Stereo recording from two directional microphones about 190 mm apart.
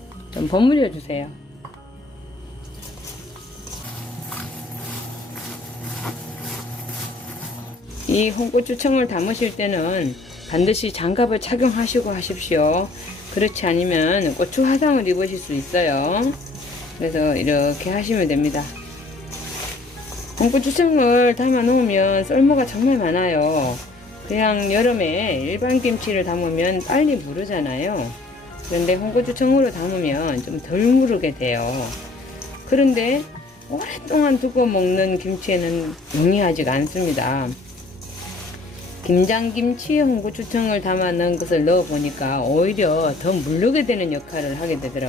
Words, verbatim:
좀 버무려 주세요. 이 홍고추청을 담으실 때는 반드시 장갑을 착용하시고 하십시오. 그렇지 않으면 고추 화상을 입으실 수 있어요. 그래서 이렇게 하시면 됩니다. 홍고추청을 담아 놓으면 썰모가 정말 많아요. 그냥 여름에 일반 김치를 담으면 빨리 무르잖아요. 그런데 홍고추청으로 담으면 좀 덜 무르게 돼요. 그런데 오랫동안 두고 먹는 김치에는 용이하지가 않습니다. 김장김치에 홍고추청을 담아 넣은 것을 넣어 보니까 오히려 더 무르게 되는 역할을 하게 되더라고요.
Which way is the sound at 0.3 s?
25° left (ahead or behind).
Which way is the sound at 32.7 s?
40° left (ahead or behind).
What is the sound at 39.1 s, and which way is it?
Speech, 45° left (ahead or behind).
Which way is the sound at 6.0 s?
5° left (ahead or behind).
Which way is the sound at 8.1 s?
40° left (ahead or behind).